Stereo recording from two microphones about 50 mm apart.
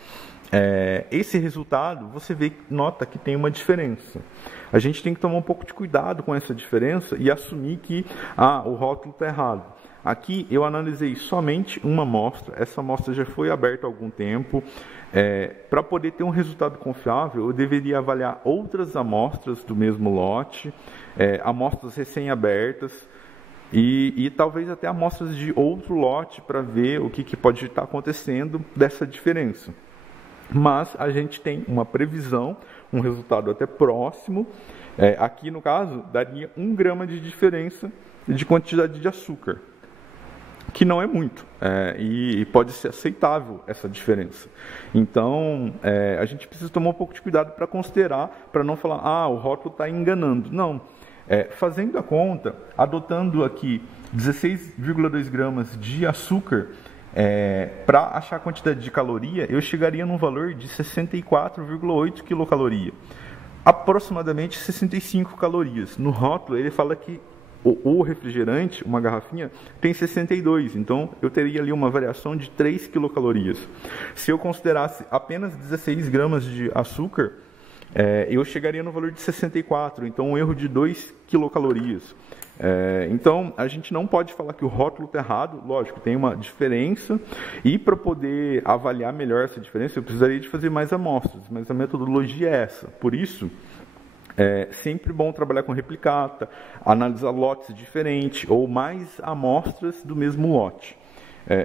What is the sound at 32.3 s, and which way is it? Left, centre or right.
A man's voice, left.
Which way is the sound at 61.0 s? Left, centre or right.
Left.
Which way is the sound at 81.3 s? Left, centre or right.
Centre.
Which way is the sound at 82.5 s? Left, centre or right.
Left.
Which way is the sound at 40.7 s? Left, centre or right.
Left.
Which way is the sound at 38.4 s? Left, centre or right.
Centre.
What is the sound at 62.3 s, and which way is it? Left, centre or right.
Speech, centre.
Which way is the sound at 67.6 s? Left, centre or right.
Left.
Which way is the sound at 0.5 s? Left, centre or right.
Centre.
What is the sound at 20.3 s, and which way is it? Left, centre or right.
A man's voice, left.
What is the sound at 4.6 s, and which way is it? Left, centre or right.
Speech, centre.